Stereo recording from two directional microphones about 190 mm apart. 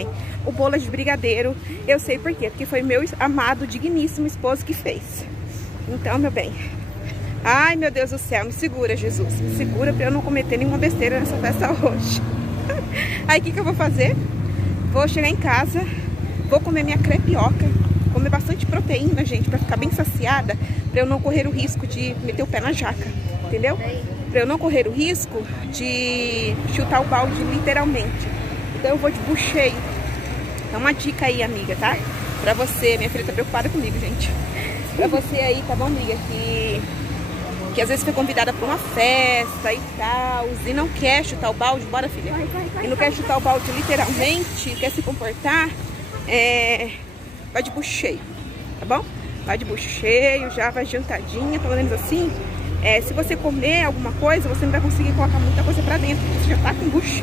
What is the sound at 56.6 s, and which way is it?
Speech, 10° left (ahead or behind).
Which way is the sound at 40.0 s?
15° left (ahead or behind).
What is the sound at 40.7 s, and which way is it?
Speech, 5° left (ahead or behind).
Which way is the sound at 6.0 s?
5° left (ahead or behind).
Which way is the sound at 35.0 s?
20° left (ahead or behind).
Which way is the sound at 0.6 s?
10° left (ahead or behind).